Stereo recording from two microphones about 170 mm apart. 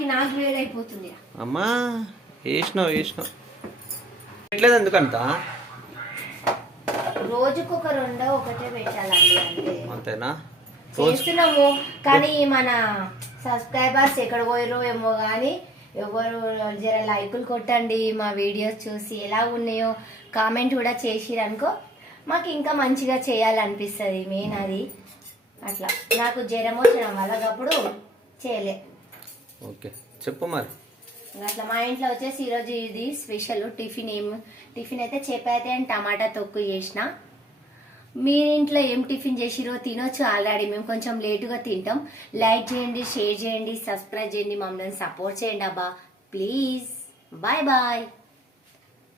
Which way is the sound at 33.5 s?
15° left (ahead or behind).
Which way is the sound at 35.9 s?
15° left (ahead or behind).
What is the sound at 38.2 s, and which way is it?
A woman's voice, 15° left (ahead or behind).